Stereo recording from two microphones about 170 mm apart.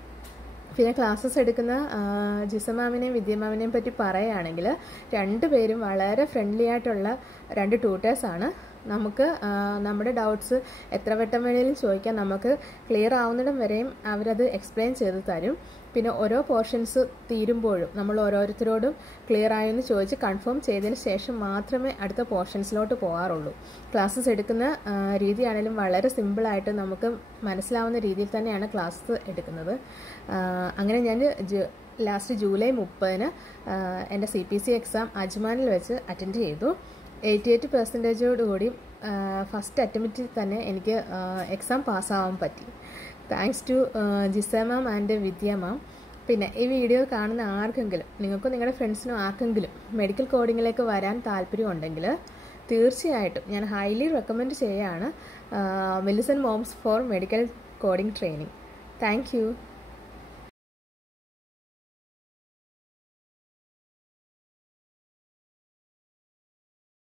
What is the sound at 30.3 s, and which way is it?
A woman's voice, 15° left (ahead or behind).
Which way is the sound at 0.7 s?
20° left (ahead or behind).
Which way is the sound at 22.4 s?
20° left (ahead or behind).